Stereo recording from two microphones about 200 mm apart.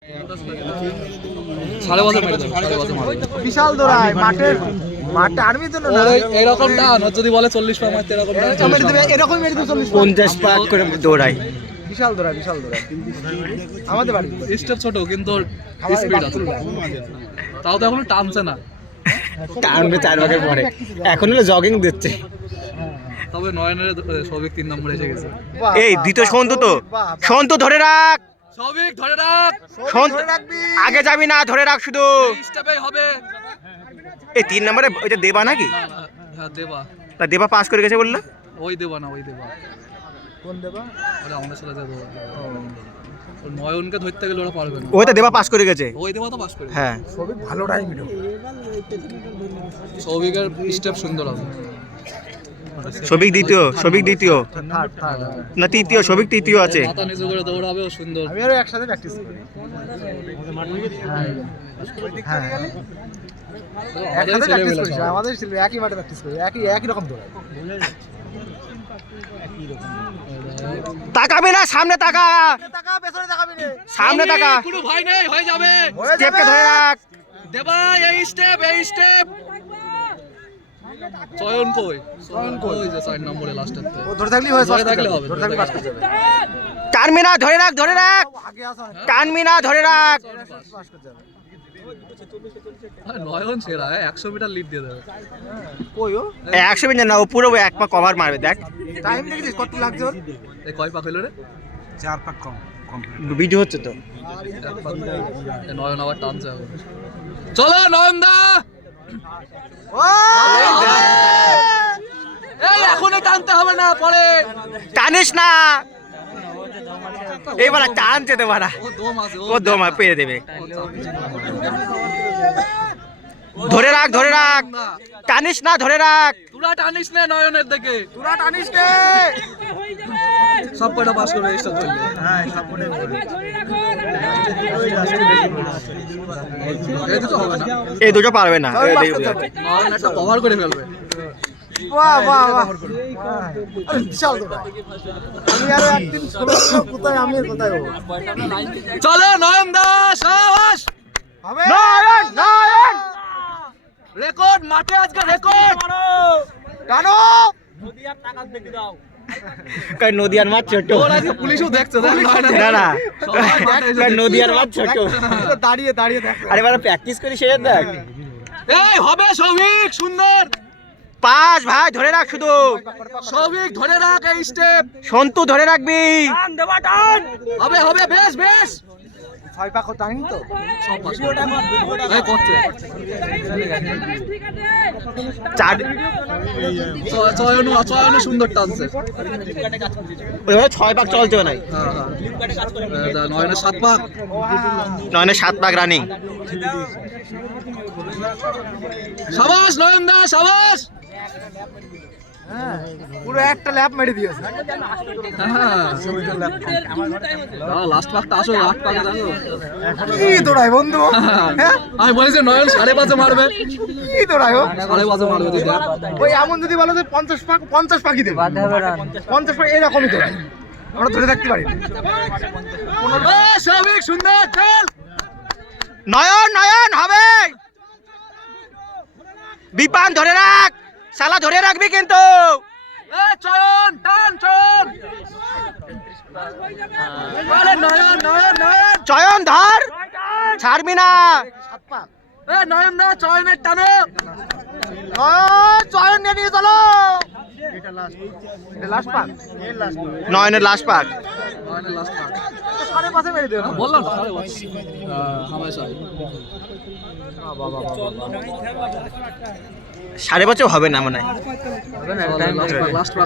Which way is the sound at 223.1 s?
30° left (ahead or behind).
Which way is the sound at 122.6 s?
40° left (ahead or behind).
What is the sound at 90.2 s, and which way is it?
Speech, 30° left (ahead or behind).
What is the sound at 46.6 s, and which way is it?
A man's voice, 10° left (ahead or behind).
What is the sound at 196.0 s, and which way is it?
A man's voice, 25° left (ahead or behind).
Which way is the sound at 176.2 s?
15° left (ahead or behind).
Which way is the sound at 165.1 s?
35° left (ahead or behind).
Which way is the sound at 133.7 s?
55° left (ahead or behind).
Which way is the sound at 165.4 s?
20° left (ahead or behind).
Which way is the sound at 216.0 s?
15° left (ahead or behind).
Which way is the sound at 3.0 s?
20° left (ahead or behind).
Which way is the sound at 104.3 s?
30° left (ahead or behind).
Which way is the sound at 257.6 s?
25° left (ahead or behind).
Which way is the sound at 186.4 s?
40° left (ahead or behind).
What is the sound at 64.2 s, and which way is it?
A man's voice, 30° left (ahead or behind).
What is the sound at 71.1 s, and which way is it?
A man's voice, 5° left (ahead or behind).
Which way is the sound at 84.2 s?
15° left (ahead or behind).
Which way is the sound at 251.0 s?
60° left (ahead or behind).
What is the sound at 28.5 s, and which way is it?
A man's voice, 35° left (ahead or behind).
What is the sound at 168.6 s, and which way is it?
Speech, 35° left (ahead or behind).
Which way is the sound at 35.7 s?
35° left (ahead or behind).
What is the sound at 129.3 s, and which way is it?
A man's voice, 40° left (ahead or behind).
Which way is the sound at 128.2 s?
15° left (ahead or behind).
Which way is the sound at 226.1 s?
Centre (ahead or behind).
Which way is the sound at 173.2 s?
35° left (ahead or behind).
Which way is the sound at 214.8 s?
30° left (ahead or behind).